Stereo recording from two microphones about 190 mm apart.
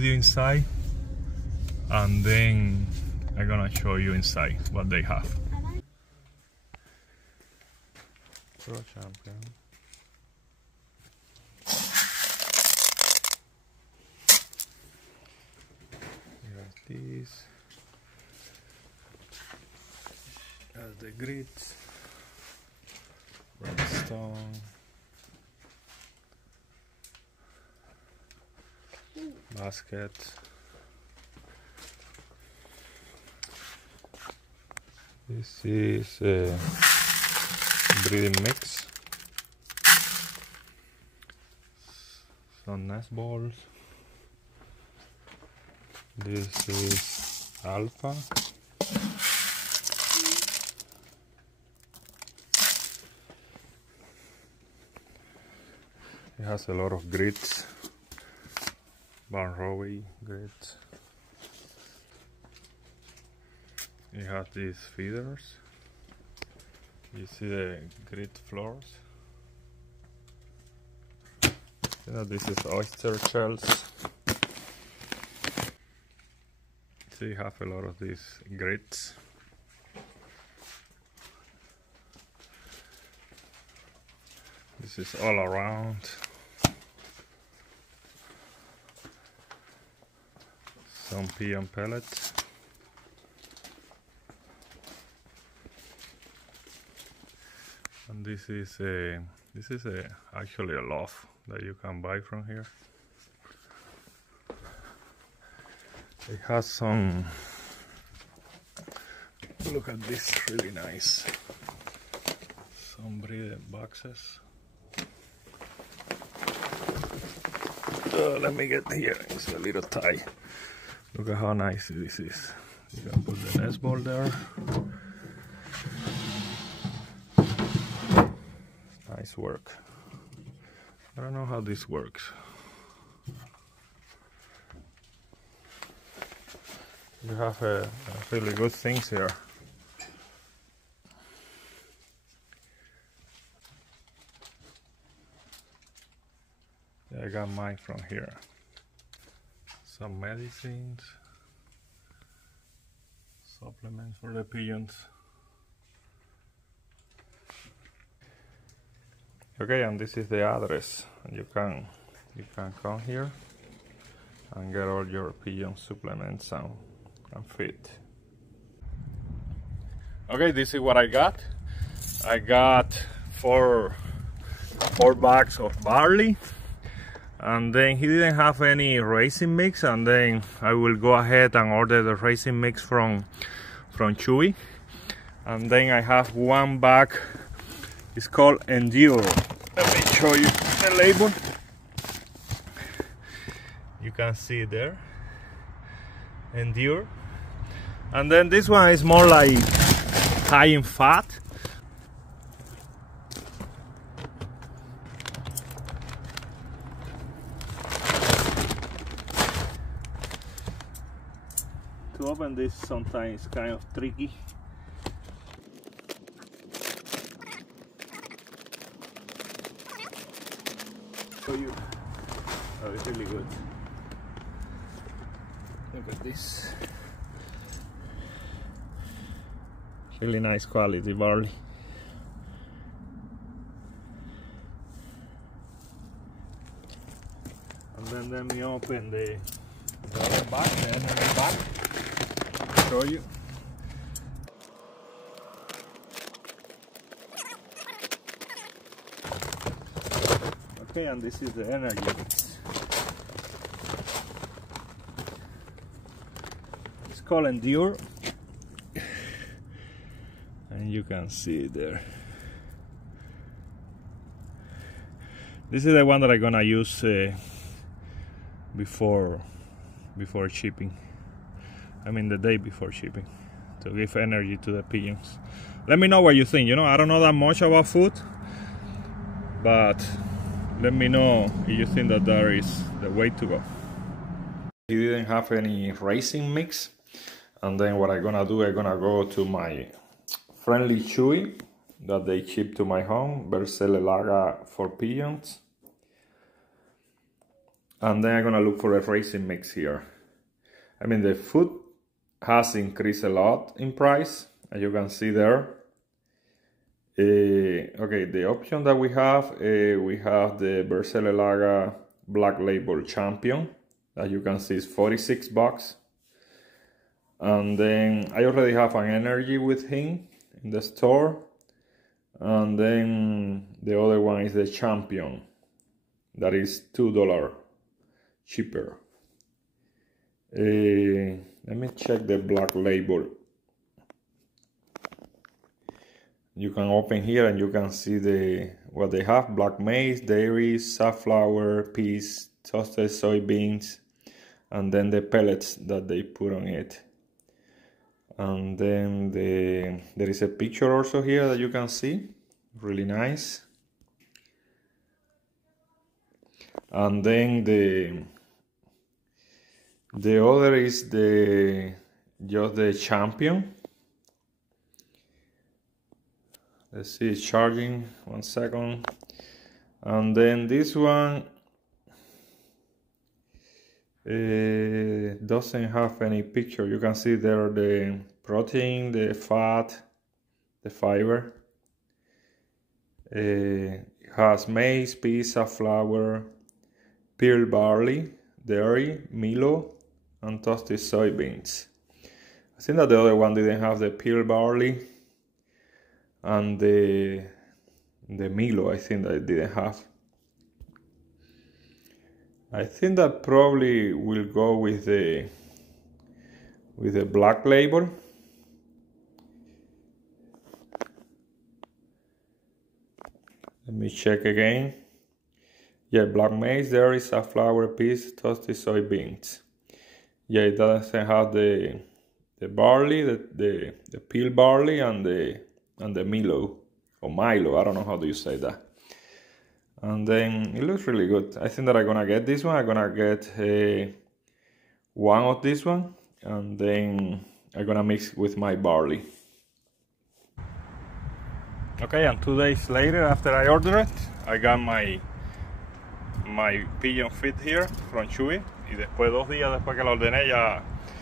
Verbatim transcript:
inside, and then I'm gonna show you inside what they have. Pro Champion. These as the grids, redstone, basket, this is a breeding mix, some nest balls. This is alpha. It has a lot of grids, Barrow grids. It has these feeders. You see the grid floors. You know, this is oyster shells. You have a lot of these grids. This is all around. Some peon pellets. And this is a this is a actually a loft that you can buy from here. It has some, look at this, really nice, some breeding boxes. Uh, let me get here, it's a little tight. Look at how nice this is. You can put the nest ball there. Nice work. I don't know how this works. You have a, a really good things here. Yeah, I got mine from here. Some medicines, supplements for the pigeons. Okay, and this is the address. You can you can come here and get all your pigeon supplements and and feed. Okay, this is what I got. I got four four bags of barley, and then he didn't have any raisin mix, and then I will go ahead and order the raisin mix from from Chewy. And then I have one bag, it's called Endure. Let me show you the label. You can see there, Endure. And then this one is more like high in fat. To open this sometimes kind of tricky. Show you. Oh, it's really good. Look at this. Really nice quality barley. And then let me open the, the other bag, the enemy bag. Show you. Okay, and this is the energy mix. It's called Endure, and you can see it there. This is the one that I'm gonna use uh, before before shipping. I mean the day before shipping, to give energy to the pigeons. Let me know what you think. You know, I don't know that much about food, but let me know if you think that that is the way to go. He didn't have any racing mix, and then what I'm gonna do, I'm gonna go to my Friendly Chewy that they ship to my home, Versillelaga for pigeons, and then I'm gonna look for a racing mix here. I mean, the food has increased a lot in price, as you can see there. Uh, okay, the option that we have, uh, we have the Versillelaga Black Label Champion, that you can see is forty-six bucks. And then I already have an energy with him in the store. And then the other one is the Champion, that is two dollars cheaper. Uh, let me check the Black Label. You can open here and you can see the what they have: black maize, dairy, safflower, peas, toasted soybeans, and then the pellets that they put on it. And then the there is a picture also here that you can see, really nice. And then the the other is the just the Champion. Let's see, it's charging, one second. And then this one uh, doesn't have any picture. You can see there the protein, the fat, the fiber. Uh, it has maize, peas, safflower, pearl barley, dairy, milo, and toasted soybeans. I think that the other one didn't have the pearl barley and the the Milo. I think that it didn't have. I think that probably will go with the with the Black Label. Let me check again. Yeah, black maize, dairy, safflower, peas, toasted soybeans. Yeah, it doesn't have the the barley, the the, the pearl barley, and the and the Milo, or Milo, I don't know how do you say that. And then it looks really good. I think that I'm gonna get this one. I'm gonna get uh, one of this one, and then I'm gonna mix with my barley. Okay, and two days later after I ordered it, I got my my pigeon feed here from Chewy. Y después, dos días después que lo ordené, ya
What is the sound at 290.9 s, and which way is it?
Speech, 20° left (ahead or behind).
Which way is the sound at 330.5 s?
5° right (ahead or behind).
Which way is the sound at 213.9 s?
Centre (ahead or behind).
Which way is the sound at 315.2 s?
5° right (ahead or behind).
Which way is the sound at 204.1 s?
5° right (ahead or behind).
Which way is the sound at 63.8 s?
5° left (ahead or behind).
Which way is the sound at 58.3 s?
20° left (ahead or behind).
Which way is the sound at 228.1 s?
25° left (ahead or behind).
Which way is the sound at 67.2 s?
5° left (ahead or behind).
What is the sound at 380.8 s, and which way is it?
Speech, 5° right (ahead or behind).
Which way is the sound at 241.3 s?
30° left (ahead or behind).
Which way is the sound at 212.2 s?
Centre (ahead or behind).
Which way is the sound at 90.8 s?
10° left (ahead or behind).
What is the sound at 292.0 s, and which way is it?
Speech, centre (ahead or behind).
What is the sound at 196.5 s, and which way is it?
Speech, 10° right (ahead or behind).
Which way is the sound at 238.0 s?
15° left (ahead or behind).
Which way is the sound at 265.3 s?
40° left (ahead or behind).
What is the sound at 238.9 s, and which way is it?
Speech, 30° left (ahead or behind).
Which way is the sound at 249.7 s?
20° left (ahead or behind).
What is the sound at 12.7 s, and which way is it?
Rub, 25° left (ahead or behind).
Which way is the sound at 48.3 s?
25° left (ahead or behind).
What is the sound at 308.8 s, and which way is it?
Speech, 5° right (ahead or behind).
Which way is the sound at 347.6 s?
Centre (ahead or behind).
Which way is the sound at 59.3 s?
10° left (ahead or behind).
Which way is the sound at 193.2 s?
5° right (ahead or behind).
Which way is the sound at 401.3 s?
5° right (ahead or behind).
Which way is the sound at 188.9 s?
10° left (ahead or behind).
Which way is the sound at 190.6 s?
15° left (ahead or behind).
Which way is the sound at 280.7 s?
50° left (ahead or behind).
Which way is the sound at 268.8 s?
45° left (ahead or behind).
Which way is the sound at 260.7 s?
40° left (ahead or behind).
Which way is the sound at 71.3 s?
35° left (ahead or behind).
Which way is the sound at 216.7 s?
Centre (ahead or behind).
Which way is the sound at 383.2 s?
5° right (ahead or behind).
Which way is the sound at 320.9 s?
5° right (ahead or behind).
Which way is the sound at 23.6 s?
5° right (ahead or behind).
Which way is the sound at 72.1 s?
15° left (ahead or behind).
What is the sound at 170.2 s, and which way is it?
Speech, 5° left (ahead or behind).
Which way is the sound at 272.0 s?
50° left (ahead or behind).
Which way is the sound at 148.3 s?
25° right (ahead or behind).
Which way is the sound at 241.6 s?
45° left (ahead or behind).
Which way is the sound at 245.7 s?
Centre (ahead or behind).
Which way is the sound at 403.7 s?
5° right (ahead or behind).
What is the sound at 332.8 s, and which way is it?
Speech, centre (ahead or behind).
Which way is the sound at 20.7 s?
Centre (ahead or behind).